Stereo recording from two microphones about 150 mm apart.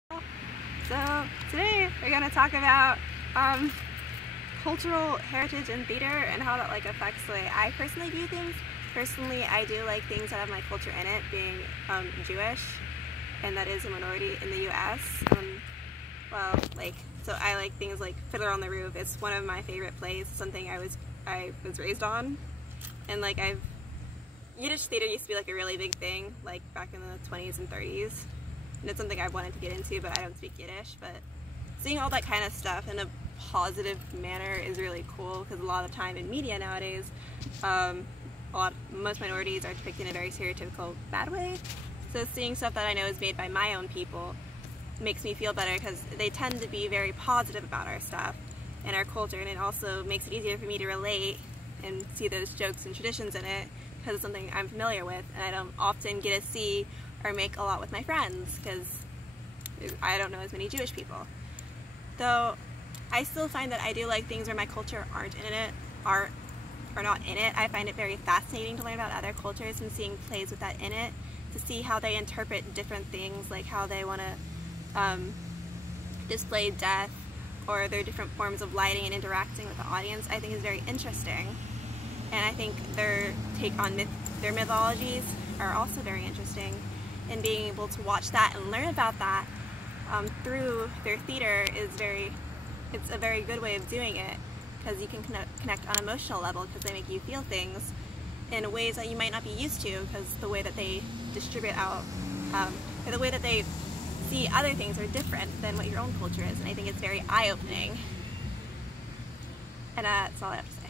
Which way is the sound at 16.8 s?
5° right (ahead or behind).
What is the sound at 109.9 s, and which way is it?
Speech, 10° right (ahead or behind).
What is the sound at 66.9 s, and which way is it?
Speech, 5° right (ahead or behind).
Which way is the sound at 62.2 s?
5° right (ahead or behind).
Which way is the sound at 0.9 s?
20° right (ahead or behind).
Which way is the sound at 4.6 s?
20° right (ahead or behind).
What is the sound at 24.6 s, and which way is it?
Speech, 10° right (ahead or behind).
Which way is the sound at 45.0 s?
10° right (ahead or behind).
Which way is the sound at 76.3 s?
5° right (ahead or behind).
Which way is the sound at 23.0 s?
10° right (ahead or behind).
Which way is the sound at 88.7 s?
5° right (ahead or behind).